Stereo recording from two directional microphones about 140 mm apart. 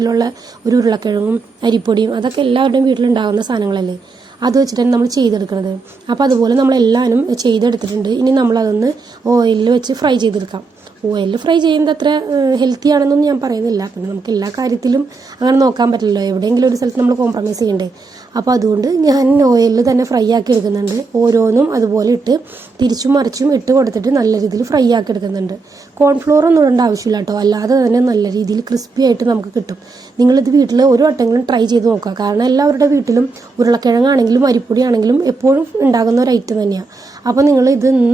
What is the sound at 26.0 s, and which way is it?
A woman's voice, 20° right (ahead or behind).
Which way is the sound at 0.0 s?
30° right (ahead or behind).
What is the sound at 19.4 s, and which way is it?
A woman's voice, 25° right (ahead or behind).